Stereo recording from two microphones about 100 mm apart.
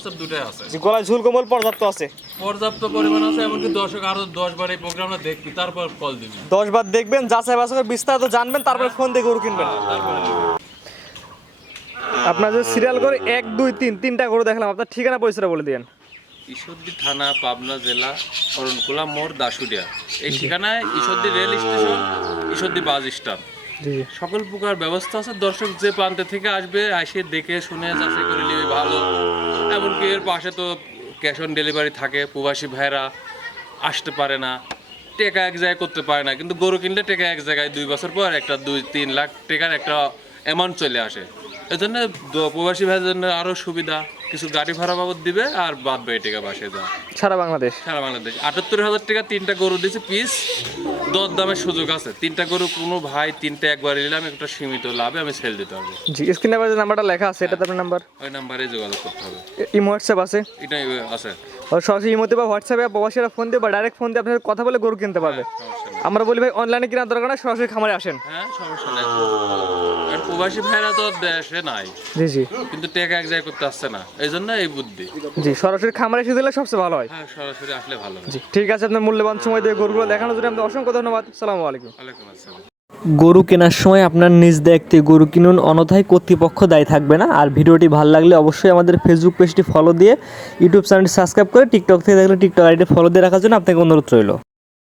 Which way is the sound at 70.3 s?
5° left (ahead or behind).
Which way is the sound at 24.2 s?
5° left (ahead or behind).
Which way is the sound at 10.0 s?
55° right (ahead or behind).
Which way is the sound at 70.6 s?
20° left (ahead or behind).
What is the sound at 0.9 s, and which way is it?
Speech, centre (ahead or behind).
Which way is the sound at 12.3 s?
20° right (ahead or behind).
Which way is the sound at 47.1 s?
10° right (ahead or behind).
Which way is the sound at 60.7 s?
5° left (ahead or behind).